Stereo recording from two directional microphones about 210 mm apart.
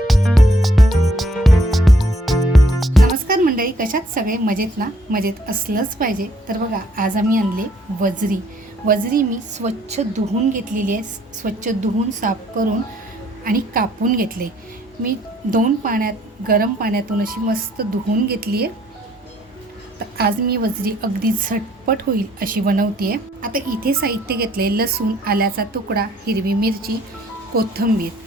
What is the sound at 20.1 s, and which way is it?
A woman's voice, 45° right (ahead or behind).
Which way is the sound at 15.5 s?
40° right (ahead or behind).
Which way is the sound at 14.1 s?
45° right (ahead or behind).